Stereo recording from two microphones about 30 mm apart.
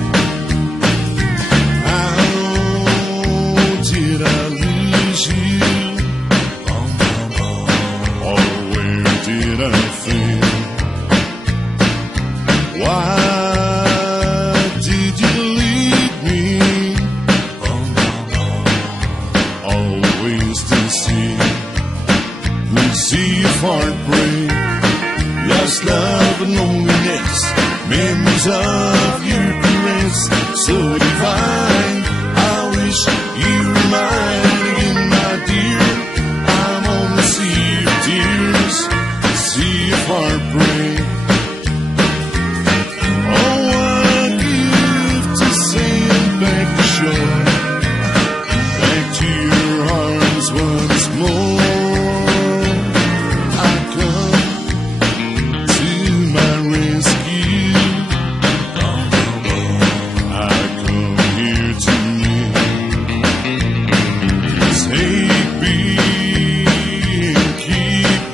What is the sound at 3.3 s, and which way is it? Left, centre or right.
Music, centre.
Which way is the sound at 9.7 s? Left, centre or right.
Centre.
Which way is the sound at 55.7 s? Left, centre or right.
Centre.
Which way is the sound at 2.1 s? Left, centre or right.
Centre.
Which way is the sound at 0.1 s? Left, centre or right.
Centre.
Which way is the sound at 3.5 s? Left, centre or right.
Centre.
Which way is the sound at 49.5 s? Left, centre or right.
Centre.